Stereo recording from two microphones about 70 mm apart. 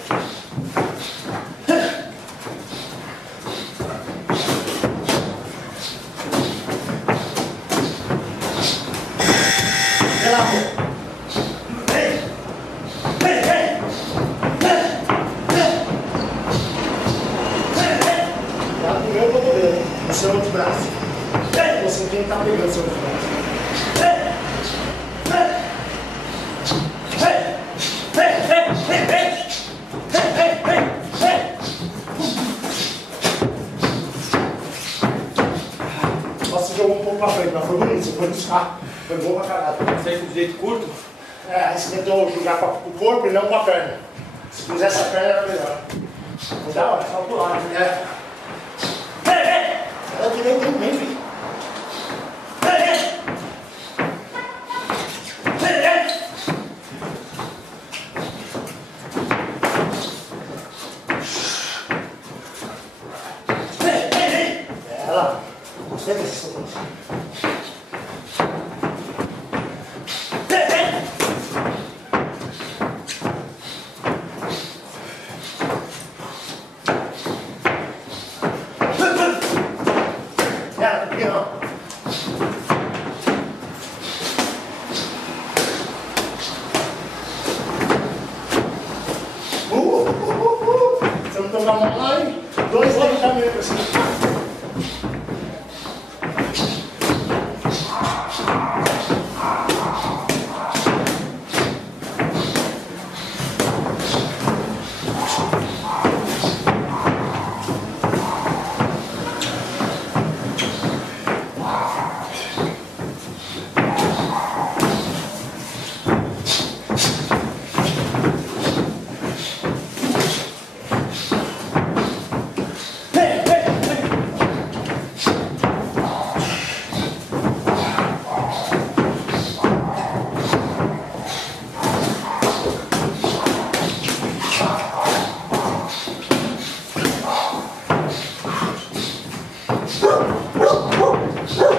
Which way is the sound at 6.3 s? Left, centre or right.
Centre.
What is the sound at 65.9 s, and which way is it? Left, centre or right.
Drawer open or close, centre.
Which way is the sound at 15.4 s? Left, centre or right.
Centre.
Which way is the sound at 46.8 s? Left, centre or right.
Centre.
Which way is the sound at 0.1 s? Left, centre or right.
Centre.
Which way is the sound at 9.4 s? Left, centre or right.
Centre.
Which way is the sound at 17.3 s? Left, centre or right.
Right.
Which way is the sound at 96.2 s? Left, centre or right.
Centre.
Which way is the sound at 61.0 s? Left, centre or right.
Centre.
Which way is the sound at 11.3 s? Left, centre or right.
Centre.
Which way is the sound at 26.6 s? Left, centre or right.
Centre.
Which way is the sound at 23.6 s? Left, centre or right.
Centre.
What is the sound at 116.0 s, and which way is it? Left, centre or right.
Thump, centre.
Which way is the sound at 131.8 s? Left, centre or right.
Centre.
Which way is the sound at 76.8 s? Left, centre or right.
Centre.